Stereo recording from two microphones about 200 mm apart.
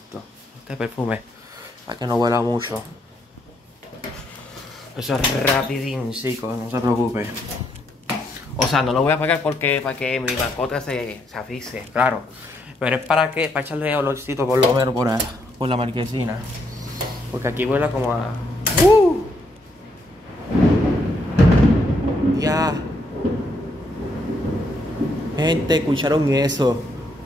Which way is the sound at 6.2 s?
15° right (ahead or behind).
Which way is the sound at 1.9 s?
20° right (ahead or behind).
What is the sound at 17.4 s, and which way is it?
Speech, 10° right (ahead or behind).